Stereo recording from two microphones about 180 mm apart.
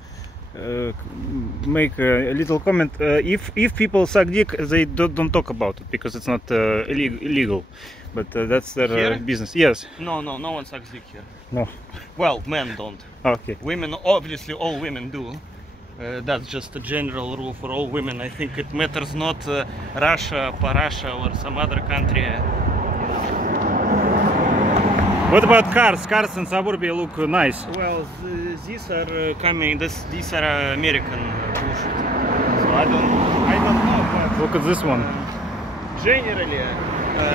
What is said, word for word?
uh, make a little comment. Uh, if if people suck dick, they don't, don't talk about it because it's not uh, illegal. But uh, that's their uh, business. Yes. No, no, no one sucks dick here. No. Well, men don't. Okay. Women, obviously, all women do. Uh, that's just a general rule for all women. I think it matters not uh, Russia, Parasha, or some other country. You know. What about cars? Cars in suburbia look nice. Well, th these are uh, coming. This, these are uh, American uh, bullshit. So I don't, I don't know. But, look at this one. Uh, generally. Uh,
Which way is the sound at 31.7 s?
50° right (ahead or behind).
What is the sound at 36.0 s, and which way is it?
Speech, 45° right (ahead or behind).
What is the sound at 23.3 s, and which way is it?
Vehicle, 50° right (ahead or behind).